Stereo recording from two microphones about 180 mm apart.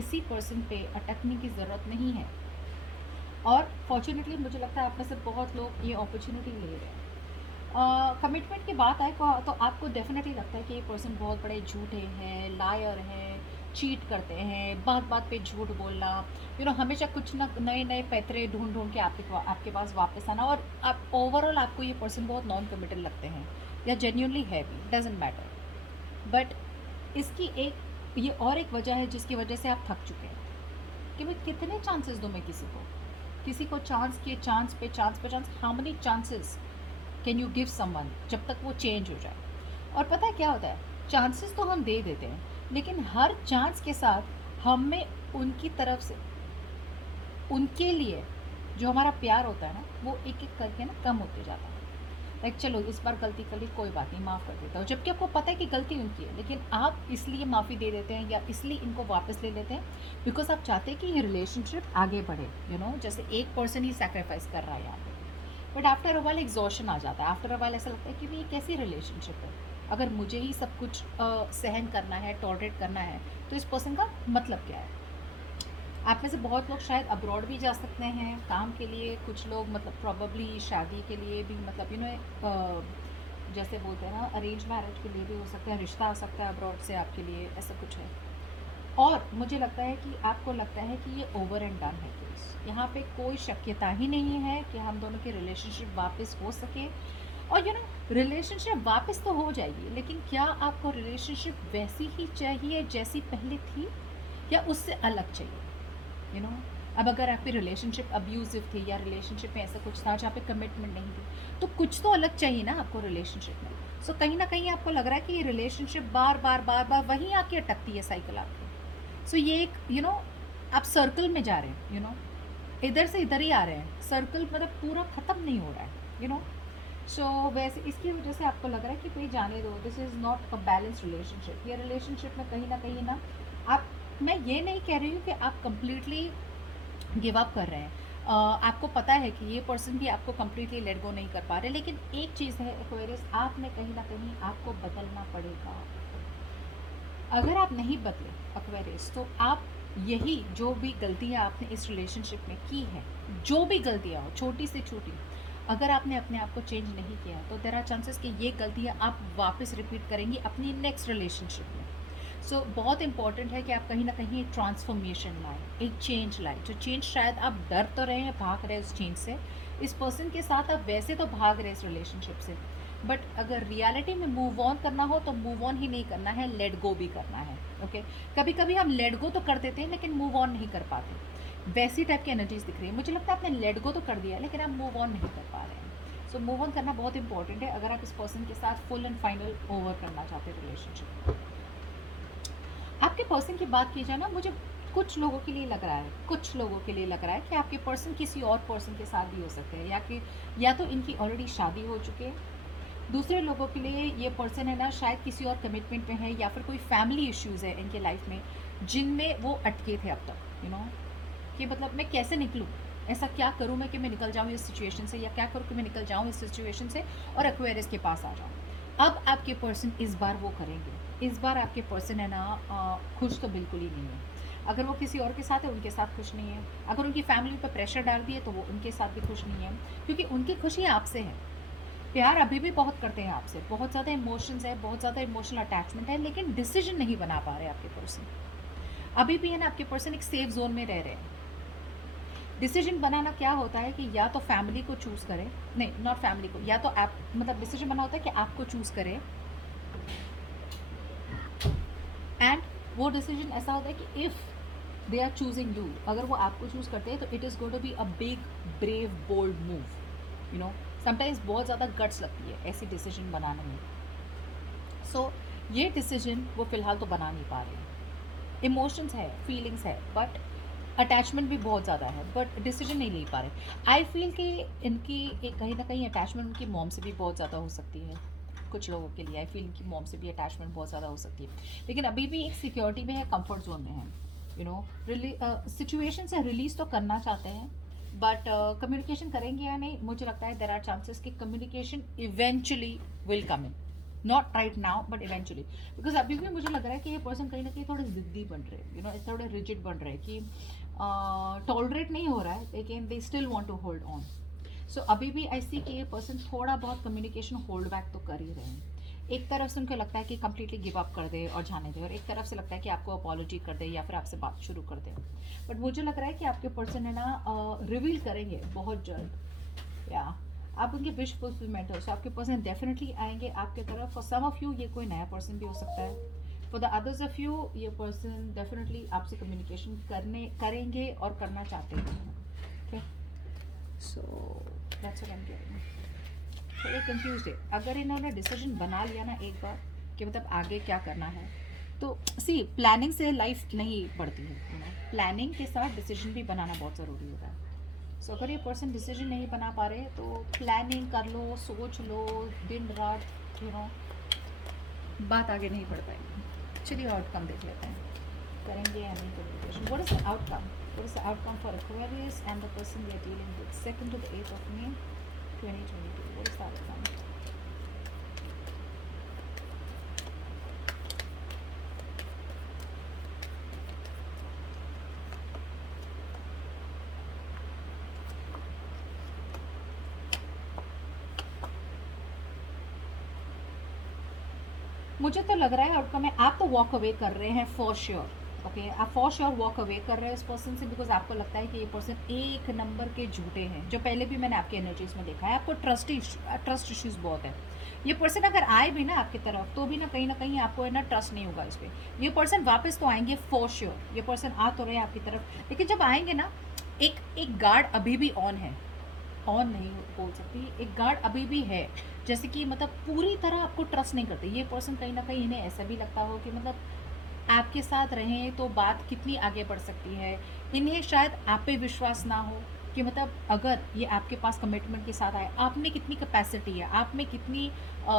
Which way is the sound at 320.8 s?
35° left (ahead or behind).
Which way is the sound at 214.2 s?
40° left (ahead or behind).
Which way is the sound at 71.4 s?
40° left (ahead or behind).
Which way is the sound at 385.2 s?
40° left (ahead or behind).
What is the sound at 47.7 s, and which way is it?
A woman's voice, 35° left (ahead or behind).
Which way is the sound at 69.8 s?
35° left (ahead or behind).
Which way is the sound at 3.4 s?
35° left (ahead or behind).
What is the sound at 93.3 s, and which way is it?
A woman's voice, 35° left (ahead or behind).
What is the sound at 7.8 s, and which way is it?
A woman's voice, 35° left (ahead or behind).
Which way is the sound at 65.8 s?
35° left (ahead or behind).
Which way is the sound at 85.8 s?
35° left (ahead or behind).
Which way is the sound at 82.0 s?
35° left (ahead or behind).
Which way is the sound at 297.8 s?
30° left (ahead or behind).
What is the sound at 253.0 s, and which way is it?
Speech, 30° left (ahead or behind).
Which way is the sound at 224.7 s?
40° left (ahead or behind).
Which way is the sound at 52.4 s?
30° left (ahead or behind).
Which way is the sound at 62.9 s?
40° left (ahead or behind).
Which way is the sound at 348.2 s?
40° left (ahead or behind).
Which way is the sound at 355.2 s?
60° left (ahead or behind).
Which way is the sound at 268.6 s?
35° left (ahead or behind).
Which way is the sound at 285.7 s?
30° left (ahead or behind).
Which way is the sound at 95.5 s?
35° left (ahead or behind).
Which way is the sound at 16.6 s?
35° left (ahead or behind).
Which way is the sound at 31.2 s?
35° left (ahead or behind).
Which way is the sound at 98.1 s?
40° left (ahead or behind).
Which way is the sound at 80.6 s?
40° left (ahead or behind).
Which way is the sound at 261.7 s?
35° left (ahead or behind).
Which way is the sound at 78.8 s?
35° left (ahead or behind).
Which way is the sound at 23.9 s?
35° left (ahead or behind).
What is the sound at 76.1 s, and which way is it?
A woman's voice, 40° left (ahead or behind).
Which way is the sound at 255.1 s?
30° left (ahead or behind).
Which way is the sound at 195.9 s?
30° left (ahead or behind).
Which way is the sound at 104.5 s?
35° left (ahead or behind).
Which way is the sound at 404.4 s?
35° left (ahead or behind).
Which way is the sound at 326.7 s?
35° left (ahead or behind).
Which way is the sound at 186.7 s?
40° left (ahead or behind).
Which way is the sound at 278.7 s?
35° left (ahead or behind).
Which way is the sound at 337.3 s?
35° left (ahead or behind).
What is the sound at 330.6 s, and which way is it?
A woman's voice, 35° left (ahead or behind).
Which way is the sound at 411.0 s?
40° left (ahead or behind).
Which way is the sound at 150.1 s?
35° left (ahead or behind).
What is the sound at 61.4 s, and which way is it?
Speech, 15° left (ahead or behind).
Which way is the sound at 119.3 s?
40° left (ahead or behind).